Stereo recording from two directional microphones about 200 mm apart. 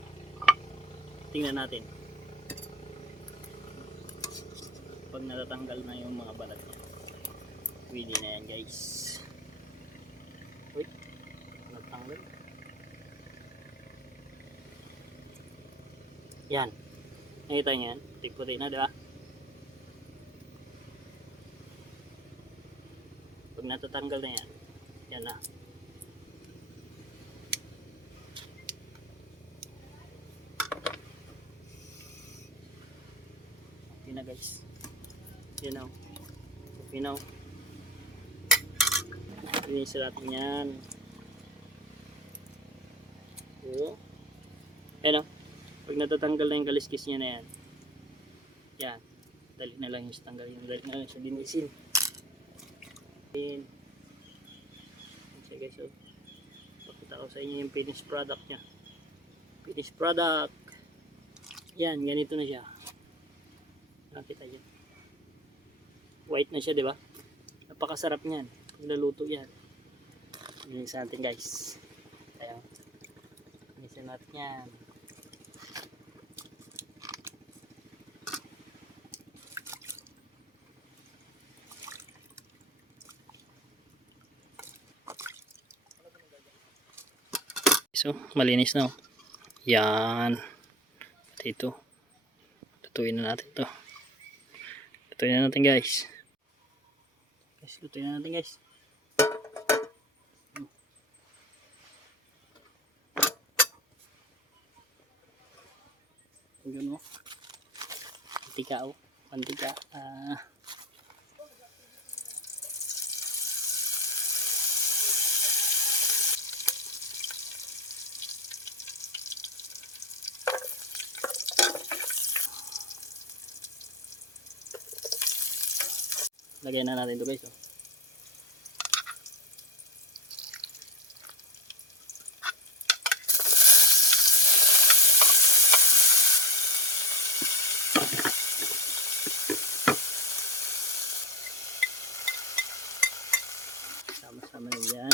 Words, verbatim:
Tingnan natin pag natatanggal na yung mga balat niya. Pwede na yan guys. Wait, natanggal. Yan, nakita nyo yan, puti na, diba? Pag natatanggal na yan, yan na. Okay na guys. Yan o. Okay na o. Linisin natin yan. O. Yan o. Pag natatanggal na yung kaliskis niya na yan. Yan. Dali na lang yung tanggal yung dali na lang siya linisin. Yan. Yan guys o. Pakita ko sa inyo yung finished product niya. Finished product. Yan. Ganito na siya. Nakita yan. White na siya, di ba? Napakasarap niyan. Pag naluto yan. Linisin natin guys. Ayan. Linisin natin yan. So, malinis na. Yan. At ito. Lutuin na natin ito. Lutuin na natin guys. Guys, lutuin na natin guys. Yun o. Mantika o. Mantika. Ah. Lagyan na natin ito guys. Oh. Sama-sama yan.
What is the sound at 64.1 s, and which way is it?
Speech, 25° right (ahead or behind).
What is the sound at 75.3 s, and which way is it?
Vehicle, 15° right (ahead or behind).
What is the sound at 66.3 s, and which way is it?
Speech, 25° right (ahead or behind).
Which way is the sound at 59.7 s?
15° right (ahead or behind).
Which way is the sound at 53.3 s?
15° right (ahead or behind).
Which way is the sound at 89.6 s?
5° left (ahead or behind).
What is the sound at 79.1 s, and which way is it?
Drip, 15° right (ahead or behind).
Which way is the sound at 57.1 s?
15° right (ahead or behind).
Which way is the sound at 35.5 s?
15° left (ahead or behind).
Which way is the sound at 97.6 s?
15° right (ahead or behind).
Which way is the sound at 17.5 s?
25° right (ahead or behind).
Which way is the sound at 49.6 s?
25° right (ahead or behind).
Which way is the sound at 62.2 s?
25° right (ahead or behind).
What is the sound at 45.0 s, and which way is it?
Speech, 25° right (ahead or behind).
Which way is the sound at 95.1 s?
15° left (ahead or behind).